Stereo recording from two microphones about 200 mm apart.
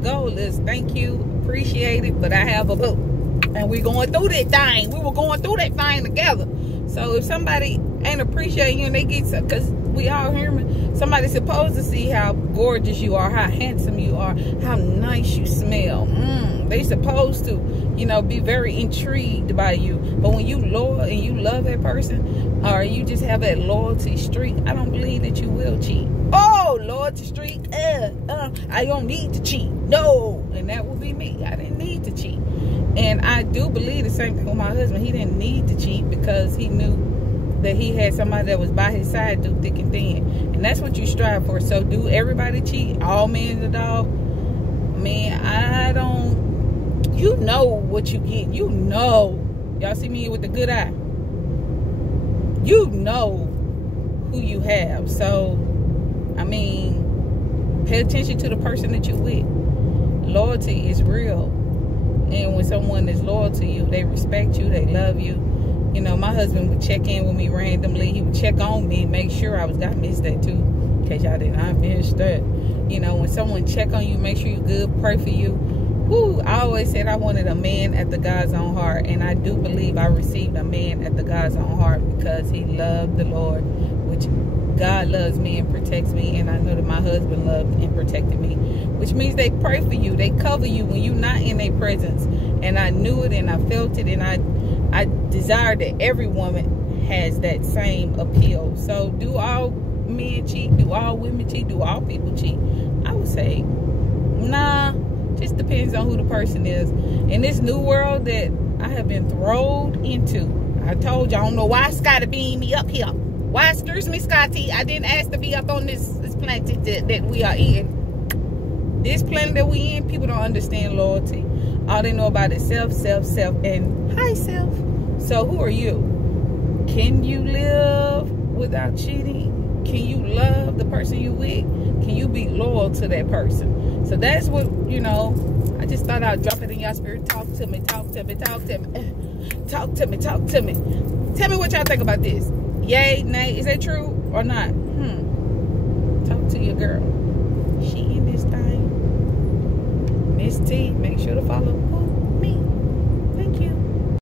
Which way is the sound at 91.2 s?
30° right (ahead or behind).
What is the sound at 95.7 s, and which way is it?
Speech, centre (ahead or behind).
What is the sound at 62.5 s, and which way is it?
Speech, 25° right (ahead or behind).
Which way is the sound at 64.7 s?
5° left (ahead or behind).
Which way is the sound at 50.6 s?
25° right (ahead or behind).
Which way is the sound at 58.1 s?
25° right (ahead or behind).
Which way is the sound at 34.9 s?
30° right (ahead or behind).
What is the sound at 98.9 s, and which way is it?
Speech, 25° right (ahead or behind).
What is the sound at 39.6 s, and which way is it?
Speech, 30° right (ahead or behind).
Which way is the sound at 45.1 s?
30° right (ahead or behind).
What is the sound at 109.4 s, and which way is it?
Speech, centre (ahead or behind).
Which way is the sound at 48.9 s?
5° left (ahead or behind).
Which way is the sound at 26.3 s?
30° right (ahead or behind).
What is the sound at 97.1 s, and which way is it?
Speech, 30° right (ahead or behind).